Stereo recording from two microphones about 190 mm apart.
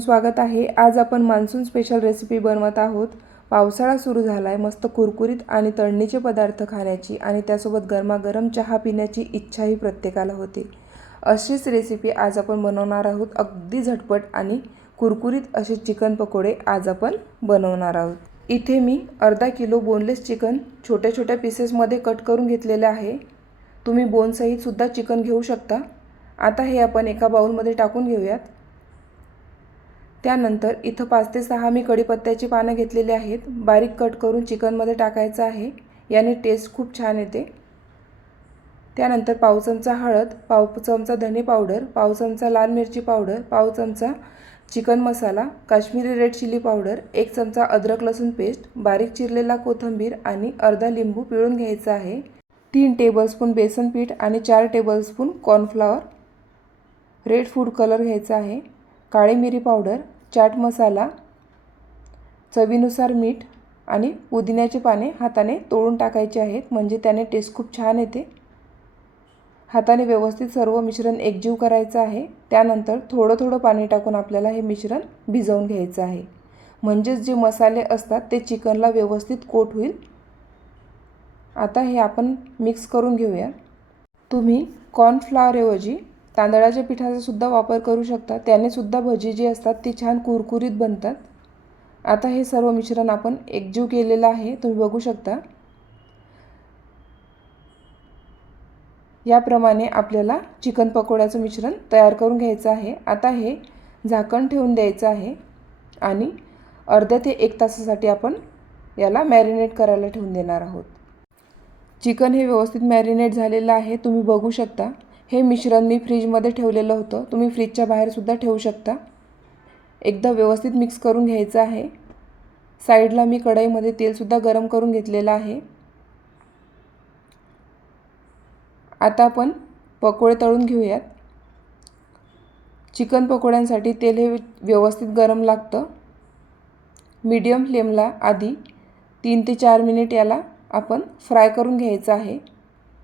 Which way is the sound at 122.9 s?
Centre (ahead or behind).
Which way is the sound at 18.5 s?
15° right (ahead or behind).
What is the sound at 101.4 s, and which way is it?
A woman's voice, 5° right (ahead or behind).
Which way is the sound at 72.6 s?
5° right (ahead or behind).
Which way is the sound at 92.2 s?
5° right (ahead or behind).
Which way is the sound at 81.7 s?
5° right (ahead or behind).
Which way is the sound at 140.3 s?
Centre (ahead or behind).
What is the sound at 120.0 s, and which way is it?
A woman's voice, centre (ahead or behind).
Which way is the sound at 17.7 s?
90° right.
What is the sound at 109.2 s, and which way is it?
A woman's voice, 5° right (ahead or behind).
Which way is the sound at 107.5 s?
15° left (ahead or behind).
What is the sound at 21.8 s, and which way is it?
A woman's voice, 55° right (ahead or behind).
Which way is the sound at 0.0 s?
10° right (ahead or behind).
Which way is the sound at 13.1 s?
15° right (ahead or behind).